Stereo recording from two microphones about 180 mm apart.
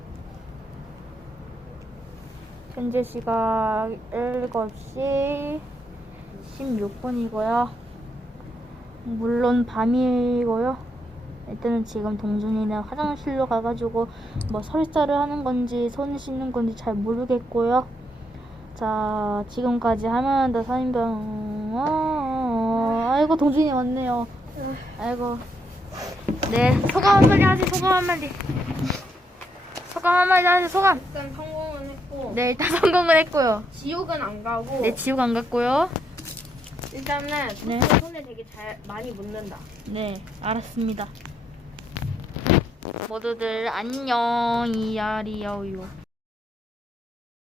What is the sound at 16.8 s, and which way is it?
Speech, 5° right (ahead or behind).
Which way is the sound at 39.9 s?
30° right (ahead or behind).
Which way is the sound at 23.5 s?
15° right (ahead or behind).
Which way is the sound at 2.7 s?
10° right (ahead or behind).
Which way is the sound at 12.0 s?
Centre (ahead or behind).